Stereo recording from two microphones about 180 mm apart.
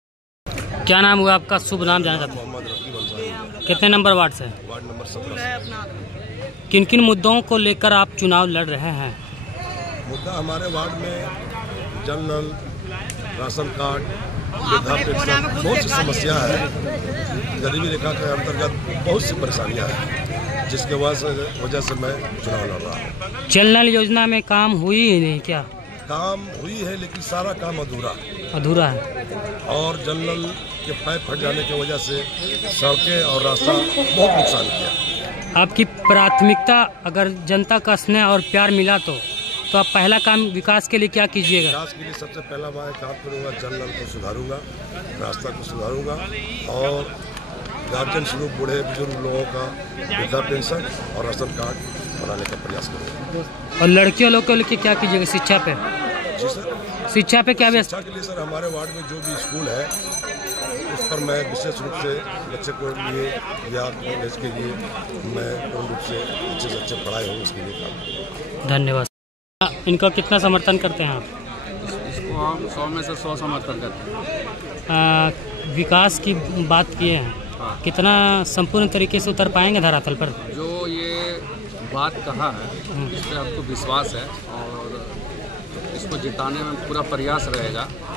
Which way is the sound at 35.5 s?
50° left (ahead or behind).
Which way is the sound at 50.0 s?
10° left (ahead or behind).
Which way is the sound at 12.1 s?
5° left (ahead or behind).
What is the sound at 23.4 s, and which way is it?
Speech, 50° left (ahead or behind).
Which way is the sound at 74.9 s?
45° left (ahead or behind).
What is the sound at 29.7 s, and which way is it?
Speech, 30° left (ahead or behind).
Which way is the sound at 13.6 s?
5° left (ahead or behind).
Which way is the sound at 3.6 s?
35° left (ahead or behind).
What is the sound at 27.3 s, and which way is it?
Speech, 10° left (ahead or behind).